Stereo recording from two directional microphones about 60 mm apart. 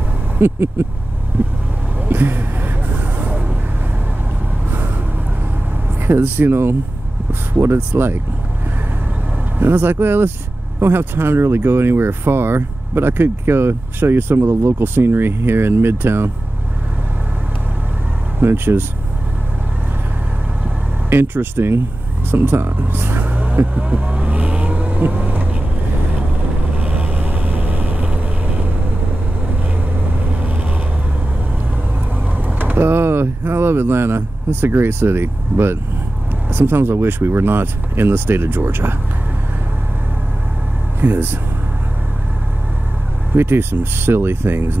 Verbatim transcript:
Because, you know, that's what it's like. And I was like, well, let's don't have time to really go anywhere far, but I could go show you some of the local scenery here in Midtown, which is interesting sometimes. Oh, I love Atlanta. It's a great city, but sometimes I wish we were not in the state of Georgia, because we do some silly things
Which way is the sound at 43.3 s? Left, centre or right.
Right.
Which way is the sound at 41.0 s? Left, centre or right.
Right.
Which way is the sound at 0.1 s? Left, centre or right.
Right.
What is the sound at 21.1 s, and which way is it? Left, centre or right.
Speech, right.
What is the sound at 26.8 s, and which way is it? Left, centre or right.
Vehicle, right.